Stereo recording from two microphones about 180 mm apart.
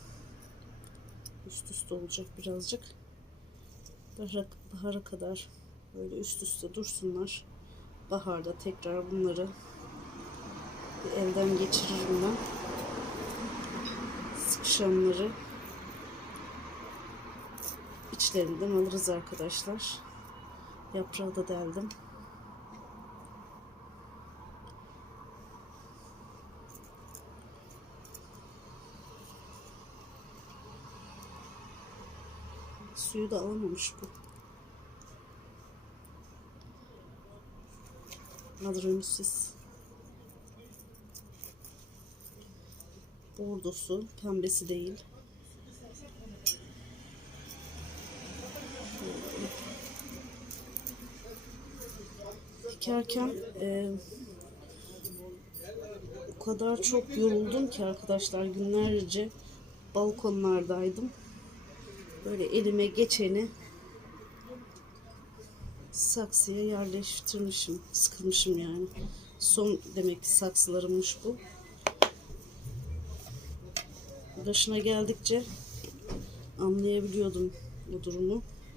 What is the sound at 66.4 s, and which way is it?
Speech, 25° right (ahead or behind).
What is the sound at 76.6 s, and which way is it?
Speech, 30° right (ahead or behind).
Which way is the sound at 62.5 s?
20° right (ahead or behind).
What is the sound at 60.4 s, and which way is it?
Speech, 15° right (ahead or behind).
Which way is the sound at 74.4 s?
30° right (ahead or behind).